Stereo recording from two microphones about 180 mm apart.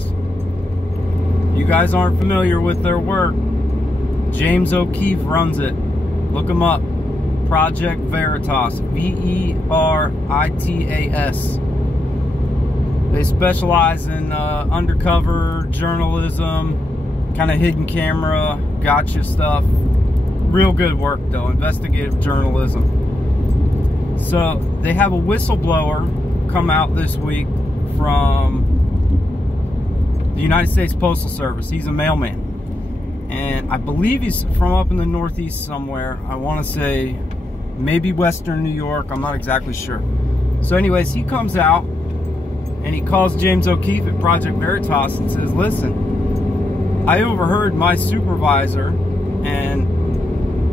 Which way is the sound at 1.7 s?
10° left (ahead or behind).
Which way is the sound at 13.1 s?
10° left (ahead or behind).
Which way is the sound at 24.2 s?
10° left (ahead or behind).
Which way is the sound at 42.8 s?
10° left (ahead or behind).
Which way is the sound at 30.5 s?
10° left (ahead or behind).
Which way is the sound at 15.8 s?
10° left (ahead or behind).